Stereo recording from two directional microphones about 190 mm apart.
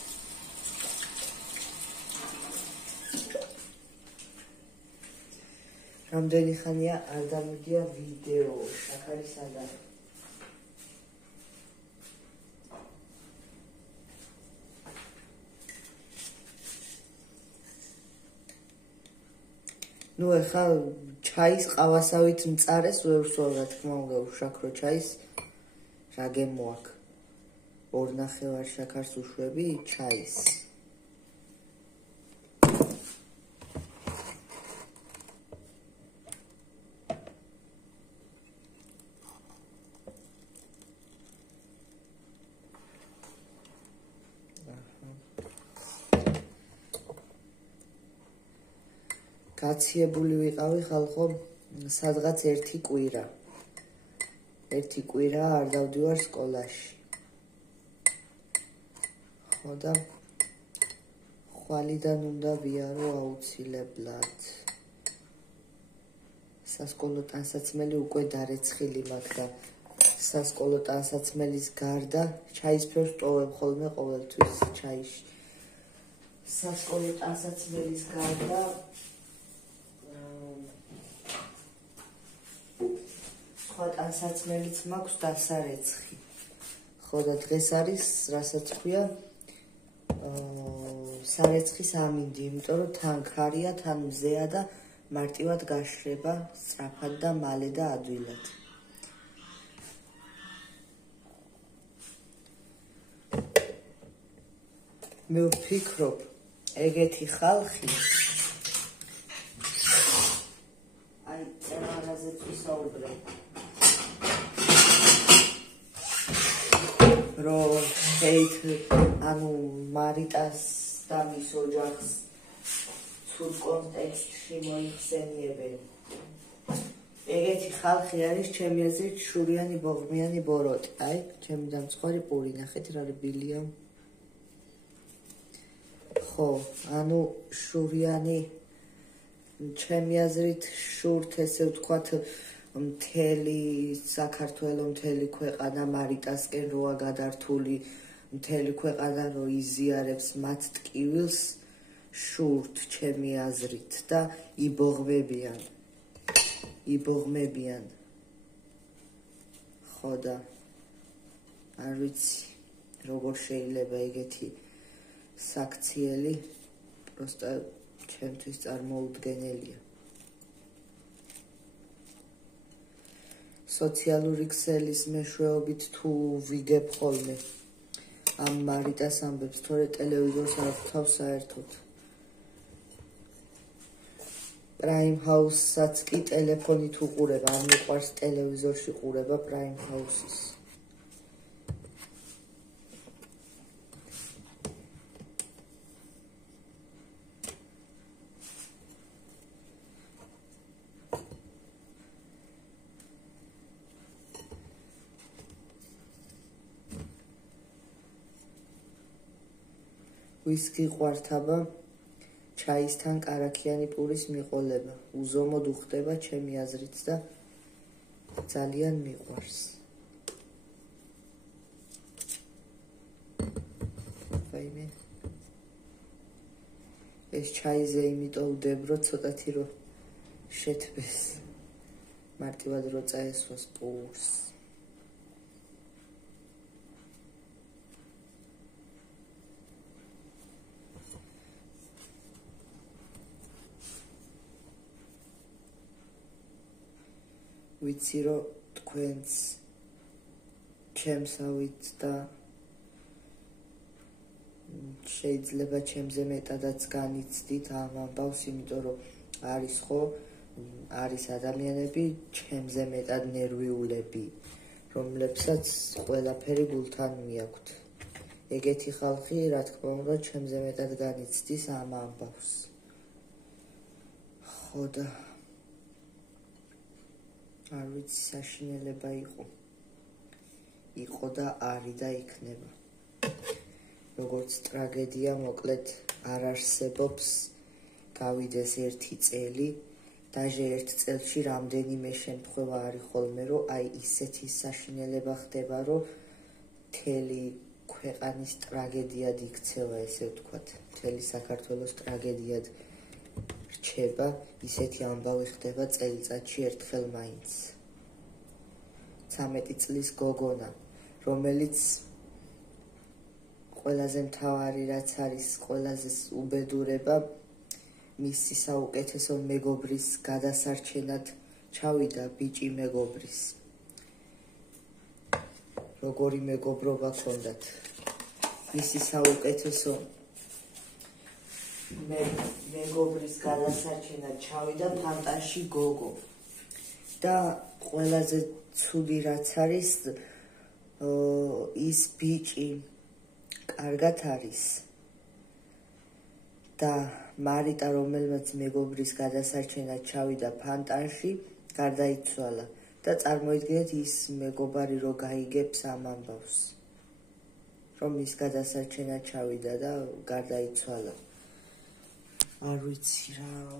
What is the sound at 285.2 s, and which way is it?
Speech, 50° right (ahead or behind).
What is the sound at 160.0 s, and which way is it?
Speech, 15° left (ahead or behind).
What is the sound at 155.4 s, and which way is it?
Speech, centre (ahead or behind).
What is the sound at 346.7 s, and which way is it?
A man's voice, 10° left (ahead or behind).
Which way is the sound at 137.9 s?
15° left (ahead or behind).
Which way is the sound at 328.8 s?
15° left (ahead or behind).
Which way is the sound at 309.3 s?
15° left (ahead or behind).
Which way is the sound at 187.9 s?
15° left (ahead or behind).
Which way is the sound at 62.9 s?
20° right (ahead or behind).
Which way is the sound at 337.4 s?
15° left (ahead or behind).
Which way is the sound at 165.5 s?
15° left (ahead or behind).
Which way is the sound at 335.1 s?
Centre (ahead or behind).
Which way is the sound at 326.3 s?
Centre (ahead or behind).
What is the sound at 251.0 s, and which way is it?
Speech, 15° left (ahead or behind).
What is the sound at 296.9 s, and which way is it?
Speech, 15° left (ahead or behind).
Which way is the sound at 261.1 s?
15° left (ahead or behind).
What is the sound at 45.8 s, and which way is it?
Computer keyboard, 15° right (ahead or behind).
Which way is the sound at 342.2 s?
15° left (ahead or behind).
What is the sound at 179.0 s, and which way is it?
Speech, 20° left (ahead or behind).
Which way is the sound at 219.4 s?
15° left (ahead or behind).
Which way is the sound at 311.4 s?
15° left (ahead or behind).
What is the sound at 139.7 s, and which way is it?
Speech, 15° left (ahead or behind).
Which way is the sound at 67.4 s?
20° left (ahead or behind).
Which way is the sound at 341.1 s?
20° right (ahead or behind).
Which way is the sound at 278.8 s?
15° left (ahead or behind).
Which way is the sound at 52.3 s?
20° left (ahead or behind).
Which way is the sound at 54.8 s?
15° left (ahead or behind).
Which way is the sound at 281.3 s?
15° left (ahead or behind).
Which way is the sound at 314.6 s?
15° left (ahead or behind).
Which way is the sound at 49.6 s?
15° left (ahead or behind).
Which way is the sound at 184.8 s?
15° left (ahead or behind).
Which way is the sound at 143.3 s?
15° left (ahead or behind).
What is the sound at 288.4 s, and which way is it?
Speech, 15° left (ahead or behind).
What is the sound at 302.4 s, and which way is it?
Speech, 20° left (ahead or behind).